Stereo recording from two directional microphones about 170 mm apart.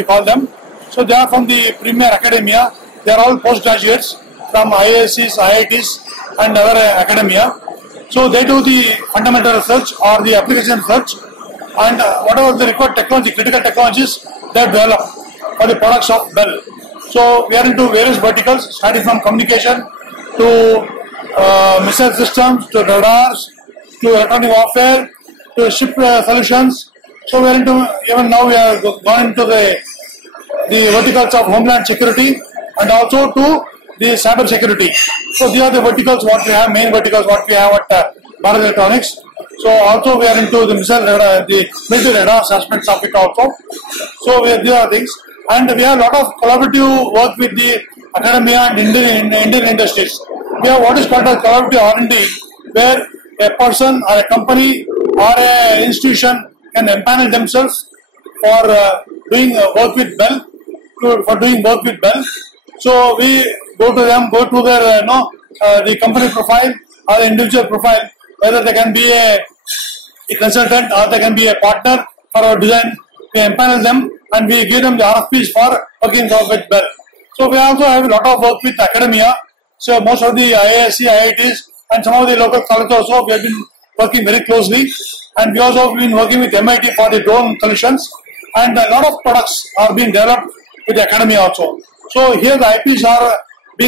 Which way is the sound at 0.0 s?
30° right (ahead or behind).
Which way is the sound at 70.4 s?
25° right (ahead or behind).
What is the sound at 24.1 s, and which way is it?
A man's voice, 30° right (ahead or behind).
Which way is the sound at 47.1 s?
30° right (ahead or behind).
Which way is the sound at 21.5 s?
30° right (ahead or behind).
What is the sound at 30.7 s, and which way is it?
A man's voice, 30° right (ahead or behind).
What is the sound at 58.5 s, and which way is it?
Speech, 30° right (ahead or behind).